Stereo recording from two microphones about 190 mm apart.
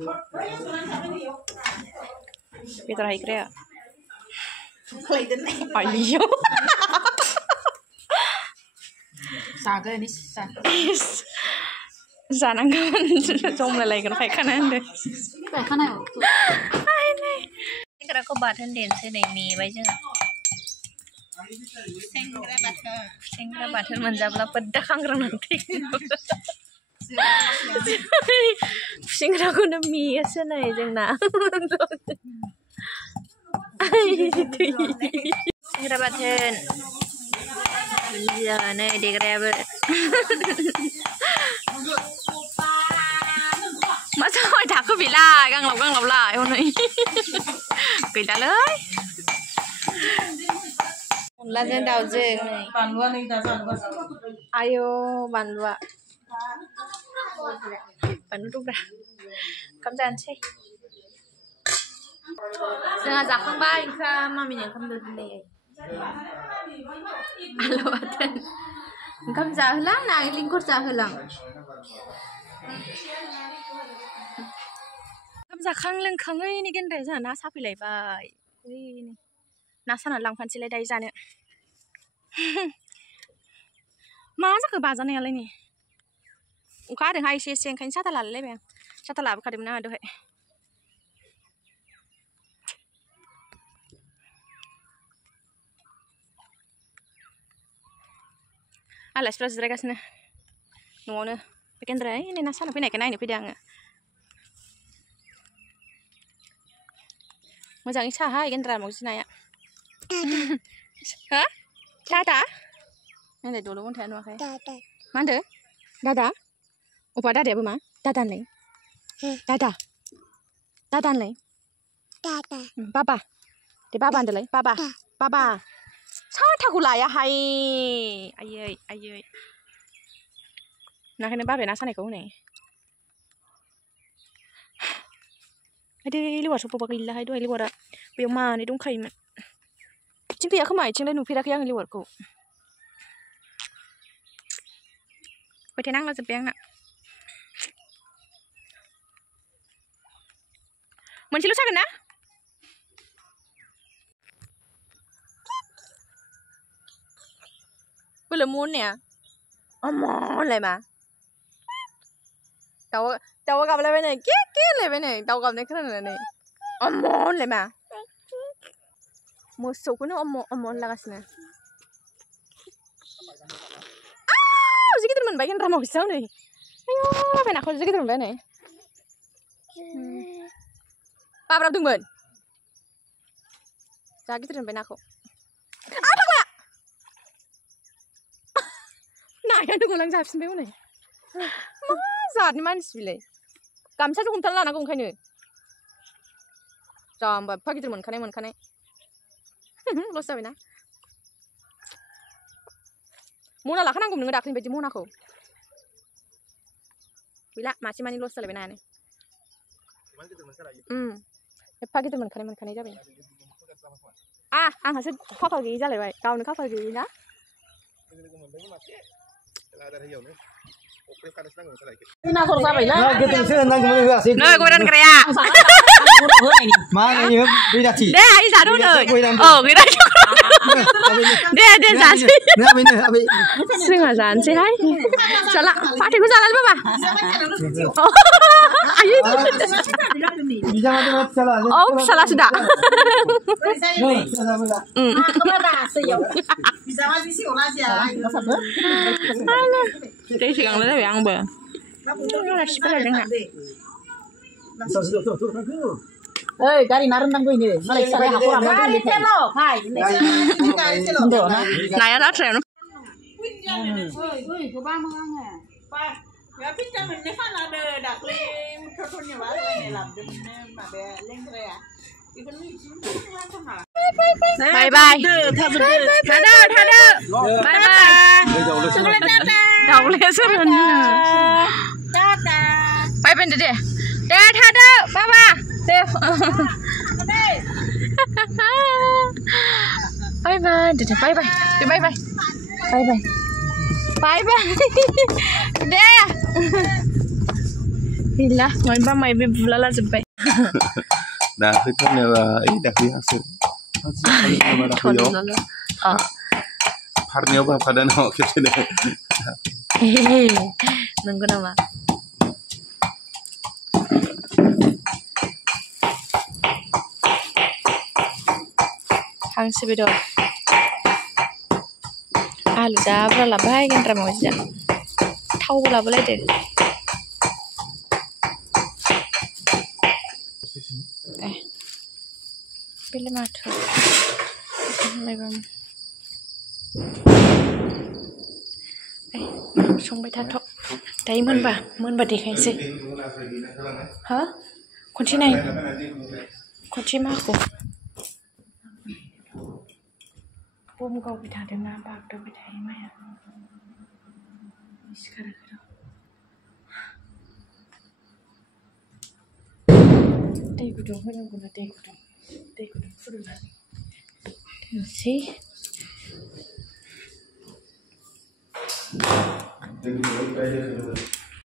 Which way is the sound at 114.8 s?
20° right (ahead or behind).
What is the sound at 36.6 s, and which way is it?
Clapping, 30° left (ahead or behind).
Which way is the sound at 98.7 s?
5° left (ahead or behind).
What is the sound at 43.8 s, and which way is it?
Speech, 10° left (ahead or behind).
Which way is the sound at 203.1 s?
65° right (ahead or behind).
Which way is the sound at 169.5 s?
20° left (ahead or behind).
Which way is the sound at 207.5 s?
10° left (ahead or behind).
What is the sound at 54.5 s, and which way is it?
A woman's voice, 10° right (ahead or behind).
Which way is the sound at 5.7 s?
10° right (ahead or behind).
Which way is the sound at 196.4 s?
55° right (ahead or behind).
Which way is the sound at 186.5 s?
50° right (ahead or behind).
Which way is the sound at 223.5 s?
35° left (ahead or behind).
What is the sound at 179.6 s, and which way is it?
A child's voice, 40° left (ahead or behind).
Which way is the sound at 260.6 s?
10° right (ahead or behind).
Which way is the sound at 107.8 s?
20° left (ahead or behind).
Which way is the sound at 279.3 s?
70° left (ahead or behind).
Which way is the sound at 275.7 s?
65° left (ahead or behind).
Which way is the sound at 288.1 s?
10° left (ahead or behind).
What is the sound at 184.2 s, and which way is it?
A woman's voice, 15° left (ahead or behind).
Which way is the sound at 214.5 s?
10° left (ahead or behind).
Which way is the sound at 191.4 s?
10° left (ahead or behind).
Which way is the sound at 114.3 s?
5° right (ahead or behind).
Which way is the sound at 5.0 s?
45° right (ahead or behind).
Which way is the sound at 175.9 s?
10° left (ahead or behind).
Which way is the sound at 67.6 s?
5° left (ahead or behind).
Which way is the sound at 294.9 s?
50° left (ahead or behind).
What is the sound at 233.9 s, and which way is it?
A woman's voice, 10° left (ahead or behind).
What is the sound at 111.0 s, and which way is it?
A woman's voice, 25° left (ahead or behind).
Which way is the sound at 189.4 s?
35° left (ahead or behind).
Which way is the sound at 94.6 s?
40° left (ahead or behind).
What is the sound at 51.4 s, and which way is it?
Speech, 10° right (ahead or behind).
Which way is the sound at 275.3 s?
45° left (ahead or behind).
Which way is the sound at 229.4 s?
Centre (ahead or behind).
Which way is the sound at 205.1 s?
65° right (ahead or behind).